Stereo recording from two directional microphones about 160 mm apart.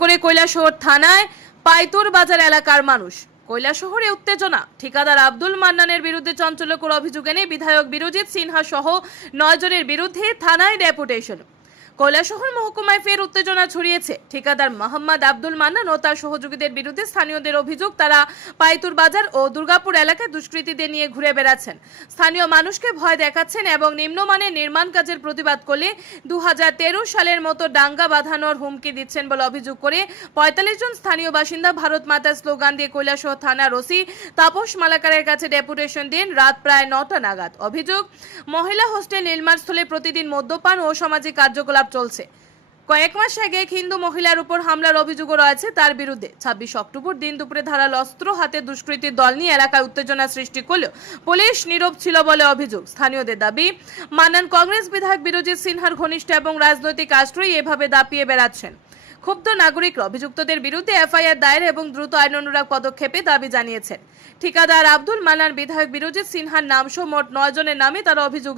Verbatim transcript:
করে কৈলাসহর থানায় পাইতর বাজার এলাকার মানুষ। কৈলাসহরে উত্তেজনা। ঠিকাদার আব্দুল মান্নানের বিরুদ্ধে চাঞ্চল্যকর অভিযোগ এনে বিধায়ক বিরজিৎ সিনহা সহ নয় জনের বিরুদ্ধে থানায় ডেপুটেশন। কৈলাসহর মহকুমায় ফের উত্তেজনা ছড়িয়েছে। ঠিকাদার মোহাম্মদ আব্দুল মান্নান ও তার সহযোগীদের বিরুদ্ধে স্থানীয়দের অভিযোগ, তারা পাইতুর বাজার ও দুর্গাপুর এলাকায় দুষ্কৃতীদের নিয়ে ঘুরে বেড়াচ্ছেন, স্থানীয় মানুষকে ভয় দেখাচ্ছেন এবং নিম্নমানের নির্মাণ কাজের প্রতিবাদ করলে দু হাজার তেরো সালের মতো দাঙ্গা বাঁধানোর হুমকি দিচ্ছেন বলে অভিযোগ করে পঁয়তাল্লিশ জন স্থানীয় বাসিন্দা ভারত মাতার স্লোগান দিয়ে কৈলাসহর থানার ওসি তাপস মালাকারের কাছে ডেপুটেশন দেন রাত প্রায় নটা নাগাদ। অভিযোগ, মহিলা হোস্টেল নির্মাণস্থলে প্রতিদিন মদ্যপান ও সামাজিক কার্যকলাপ চলছে। কয়েক মাস আগে এক হিন্দু মহিলার উপর হামলার অভিযোগও রয়েছে তার বিরুদ্ধে। ছাব্বিশ অক্টোবর দিন দুপুরে ধারালো অস্ত্র হাতে দুষ্কৃতীর দল নিয়ে এলাকায় উত্তেজনা সৃষ্টি করলেও পুলিশ নীরব ছিল বলে অভিযোগ। স্থানীয়দের দাবি, মান্নান কংগ্রেস বিধায়ক বিরজিৎ সিনহার ঘনিষ্ঠ এবং রাজনৈতিক আশ্রয়ী এভাবে দাপিয়ে বেড়াচ্ছেন। ক্ষুব্ধ নাগরিকরা অভিযুক্তদের বিরুদ্ধে এফআইআর দায়ের এবং দ্রুত আইন অনুরাগ পদক্ষেপে দাবি জানিয়েছেন। ঠিকাদার আব্দুল মান্নান, বিধায়ক বিরজিৎ সিনহার নাম সহ মোট নয় জনের নামে তারা অভিযোগ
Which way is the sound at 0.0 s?
15° right (ahead or behind).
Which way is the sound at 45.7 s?
15° right (ahead or behind).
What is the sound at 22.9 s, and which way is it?
A woman's voice, 15° right (ahead or behind).